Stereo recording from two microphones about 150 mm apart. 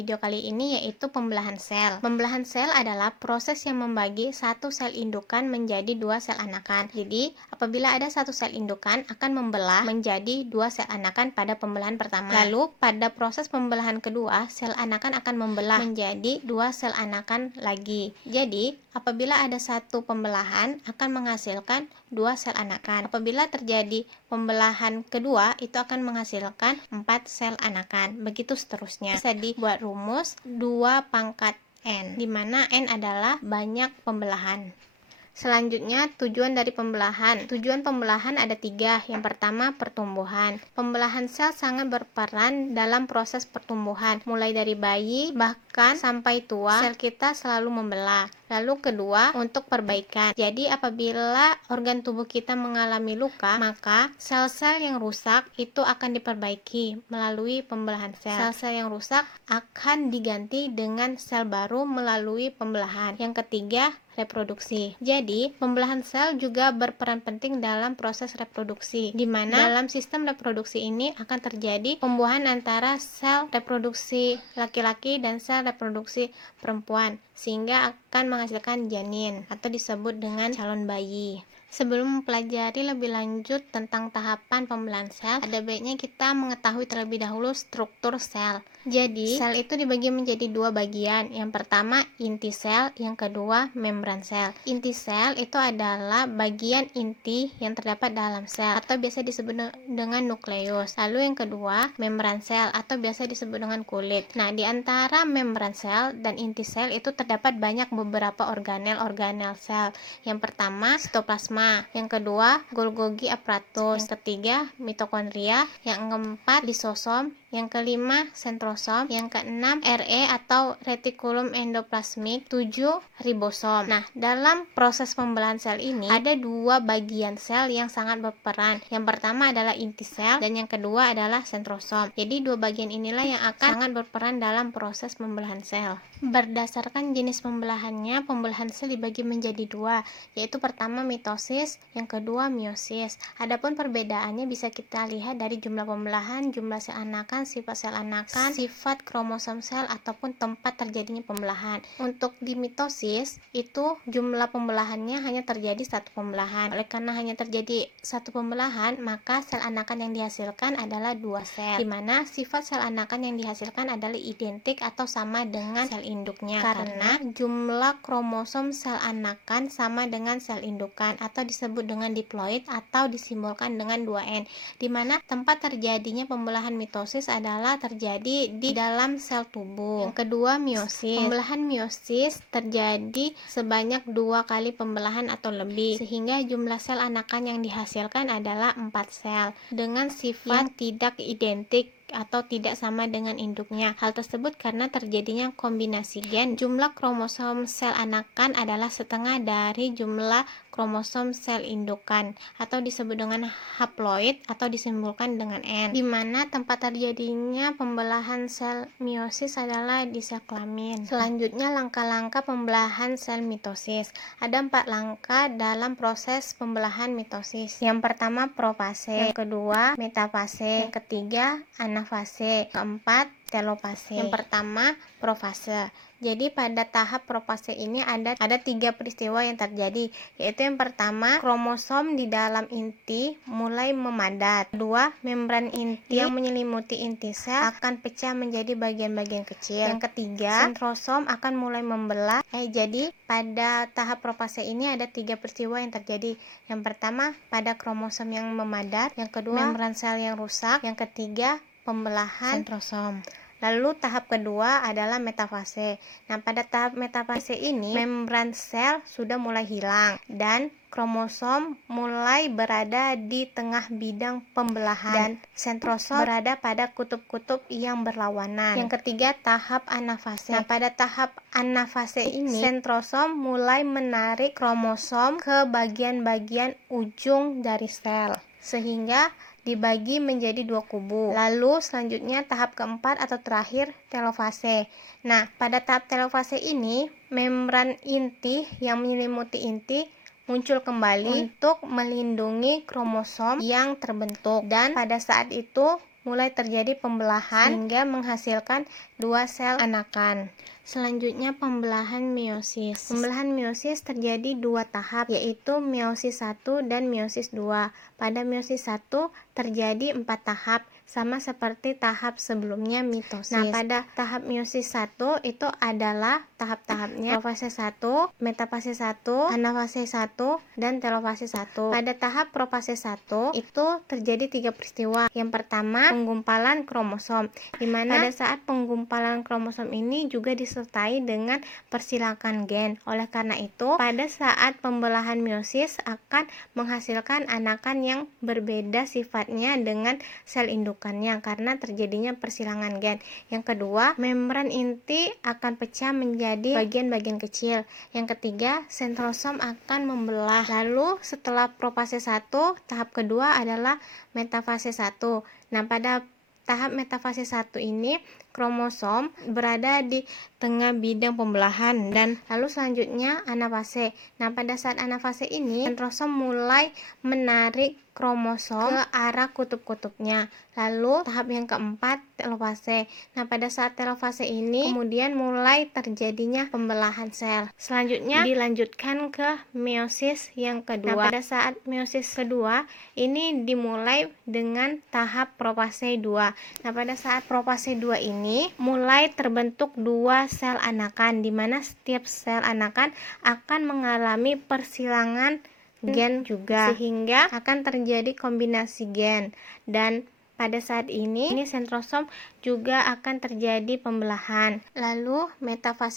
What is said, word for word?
Video kali ini yaitu pembelahan sel. Pembelahan sel adalah proses yang membagi satu sel indukan menjadi dua sel anakan. Jadi, apabila ada satu sel indukan akan membelah menjadi dua sel anakan pada pembelahan pertama. Lalu, pada proses pembelahan kedua, sel anakan akan membelah menjadi dua sel anakan lagi. Jadi, apabila ada satu pembelahan akan menghasilkan dua sel anakan. Apabila terjadi pembelahan kedua, itu akan menghasilkan empat sel anakan. Begitu seterusnya. Bisa dibuat rumus dua pangkat N, di mana N adalah banyak pembelahan. Selanjutnya, tujuan dari pembelahan. Tujuan pembelahan ada tiga. Yang pertama, pertumbuhan. Pembelahan sel sangat berperan dalam proses pertumbuhan. Mulai dari bayi, bahkan sampai tua, sel kita selalu membelah. Lalu kedua, untuk perbaikan. Jadi, apabila organ tubuh kita mengalami luka, maka sel-sel yang rusak itu akan diperbaiki melalui pembelahan sel. Sel-sel yang rusak akan diganti dengan sel baru melalui pembelahan. Yang ketiga, reproduksi. Jadi, pembelahan sel juga berperan penting dalam proses reproduksi, di mana dalam sistem reproduksi ini akan terjadi pembuahan antara sel reproduksi laki-laki dan sel reproduksi perempuan, sehingga akan menghasilkan janin atau disebut dengan calon bayi. Sebelum mempelajari lebih lanjut tentang tahapan pembelahan sel, ada baiknya kita mengetahui terlebih dahulu struktur sel. Jadi, sel itu dibagi menjadi dua bagian. Yang pertama, inti sel, yang kedua, membran sel. Inti sel itu adalah bagian inti yang terdapat dalam sel, atau biasa disebut dengan nukleus. Lalu yang kedua, membran sel, atau biasa disebut dengan kulit. Nah, di antara membran sel dan inti sel itu terdapat banyak beberapa organel-organel sel. Yang pertama, sitoplasma. Yang kedua, Golgi apparatus. Yang ketiga, mitokondria. Yang keempat, lisosom. Yang kelima, sentrosom. Yang keenam, R E atau retikulum endoplasmik. Tujuh, ribosom. Nah, dalam proses pembelahan sel ini ada dua bagian sel yang sangat berperan. Yang pertama adalah inti sel dan yang kedua adalah sentrosom. Jadi dua bagian inilah yang akan sangat berperan dalam proses pembelahan sel. Berdasarkan jenis pembelahannya, pembelahan sel dibagi menjadi dua, yaitu pertama mitosis, yang kedua meiosis. Adapun perbedaannya bisa kita lihat dari jumlah pembelahan, jumlah sel anakan, sifat sel anakan, sifat kromosom sel ataupun tempat terjadinya pembelahan. Untuk di mitosis itu jumlah pembelahannya hanya terjadi satu pembelahan. Oleh karena hanya terjadi satu pembelahan, maka sel anakan yang dihasilkan adalah dua sel, di mana sifat sel anakan yang dihasilkan adalah identik atau sama dengan sel induknya, karena jumlah kromosom sel anakan sama dengan sel indukan atau disebut dengan diploid atau disimbolkan dengan dua N, di mana tempat terjadinya pembelahan mitosis adalah terjadi di dalam sel tubuh. Yang kedua, meiosis. Pembelahan meiosis terjadi sebanyak dua kali pembelahan atau lebih, sehingga jumlah sel anakan yang dihasilkan adalah empat sel dengan sifat yang tidak identik atau tidak sama dengan induknya. Hal tersebut karena terjadinya kombinasi gen. Jumlah kromosom sel anakan adalah setengah dari jumlah kromosom sel indukan atau disebut dengan haploid atau disimbolkan dengan N, di mana tempat terjadinya pembelahan sel meiosis adalah di sel kelamin. Selanjutnya, langkah-langkah pembelahan sel mitosis. Ada empat langkah dalam proses pembelahan mitosis. Yang pertama, profase, yang kedua, metafase, yang ketiga, anafase, keempat, telofase. Yang pertama, profase. Jadi pada tahap profase ini ada ada tiga peristiwa yang terjadi, yaitu yang pertama, kromosom di dalam inti mulai memadat. Kedua, membran inti yang menyelimuti inti sel akan pecah menjadi bagian-bagian kecil. Yang ketiga, sentrosom akan mulai membelah. Eh, jadi pada tahap profase ini ada tiga peristiwa yang terjadi. Yang pertama, pada kromosom yang memadat. Yang kedua, membran sel yang rusak. Yang ketiga, pembelahan sentrosom. Lalu tahap kedua adalah metafase. Nah, pada tahap metafase ini membran sel sudah mulai hilang dan kromosom mulai berada di tengah bidang pembelahan dan sentrosom berada pada kutub-kutub yang berlawanan. Yang ketiga, tahap anafase. Nah, pada tahap anafase ini sentrosom mulai menarik kromosom ke bagian-bagian ujung dari sel sehingga dibagi menjadi dua kubu. Lalu selanjutnya tahap keempat atau terakhir, telofase. Nah, pada tahap telofase ini membran inti yang menyelimuti inti muncul kembali untuk melindungi kromosom yang terbentuk, dan pada saat itu mulai terjadi pembelahan hingga menghasilkan dua sel anakan. Selanjutnya, pembelahan meiosis. Pembelahan meiosis terjadi dua tahap, yaitu meiosis satu dan meiosis dua. Pada meiosis satu terjadi empat tahap, sama seperti tahap sebelumnya mitosis. Nah, pada tahap meiosis satu itu adalah tahap-tahapnya profase satu, metafase satu, anafase satu, dan telofase satu. Pada tahap profase satu itu terjadi tiga peristiwa. Yang pertama, penggumpalan kromosom, di mana pada saat penggumpalan kromosom ini juga disertai dengan persilangan gen. Oleh karena itu, pada saat pembelahan meiosis akan menghasilkan anakan yang berbeda sifatnya dengan sel indukannya karena terjadinya persilangan gen. Yang kedua, membran inti akan pecah menjadi bagian-bagian kecil. Yang ketiga, sentrosom akan membelah. Lalu setelah profase satu, tahap kedua adalah metafase satu. Nah, pada tahap metafase satu ini kromosom berada di tengah bidang pembelahan, dan lalu selanjutnya anafase. Nah, pada saat anafase ini sentrosom mulai menarik kromosom ke arah kutub-kutubnya. Lalu tahap yang keempat, telofase. Nah, pada saat telofase ini kemudian mulai terjadinya pembelahan sel. Selanjutnya dilanjutkan ke meiosis yang kedua. Nah, pada saat meiosis kedua ini dimulai dengan tahap profase dua. Nah, pada saat profase dua ini mulai terbentuk dua sel anakan, di mana setiap sel anakan akan mengalami persilangan gen juga, sehingga akan terjadi kombinasi gen, dan pada saat ini ini sentrosom juga akan terjadi pembelahan. Lalu metafase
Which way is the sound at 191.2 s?
35° left (ahead or behind).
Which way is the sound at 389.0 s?
15° left (ahead or behind).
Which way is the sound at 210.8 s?
40° left (ahead or behind).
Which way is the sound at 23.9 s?
30° left (ahead or behind).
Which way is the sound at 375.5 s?
20° left (ahead or behind).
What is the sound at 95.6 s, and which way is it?
A woman's voice, 25° left (ahead or behind).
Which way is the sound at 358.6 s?
15° left (ahead or behind).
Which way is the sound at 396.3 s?
10° left (ahead or behind).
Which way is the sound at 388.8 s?
Centre (ahead or behind).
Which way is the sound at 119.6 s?
30° left (ahead or behind).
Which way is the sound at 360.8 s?
35° left (ahead or behind).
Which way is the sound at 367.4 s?
25° left (ahead or behind).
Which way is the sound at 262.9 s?
20° left (ahead or behind).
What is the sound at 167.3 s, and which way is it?
A woman's voice, 20° left (ahead or behind).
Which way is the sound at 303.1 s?
15° left (ahead or behind).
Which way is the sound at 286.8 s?
20° left (ahead or behind).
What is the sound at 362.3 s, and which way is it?
Speech, 20° left (ahead or behind).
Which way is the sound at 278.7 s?
20° left (ahead or behind).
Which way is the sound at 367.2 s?
10° left (ahead or behind).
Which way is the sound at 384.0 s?
15° left (ahead or behind).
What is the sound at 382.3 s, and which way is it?
Speech, 10° left (ahead or behind).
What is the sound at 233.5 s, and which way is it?
A woman's voice, 10° left (ahead or behind).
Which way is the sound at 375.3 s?
10° left (ahead or behind).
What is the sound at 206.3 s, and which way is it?
A woman's voice, 25° left (ahead or behind).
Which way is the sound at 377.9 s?
5° left (ahead or behind).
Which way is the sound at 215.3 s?
25° left (ahead or behind).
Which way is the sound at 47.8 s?
30° left (ahead or behind).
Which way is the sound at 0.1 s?
30° left (ahead or behind).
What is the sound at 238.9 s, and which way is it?
A woman's voice, 20° left (ahead or behind).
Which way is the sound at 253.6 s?
15° left (ahead or behind).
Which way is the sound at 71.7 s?
30° left (ahead or behind).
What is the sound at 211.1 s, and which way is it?
A woman's voice, 25° left (ahead or behind).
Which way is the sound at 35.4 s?
25° left (ahead or behind).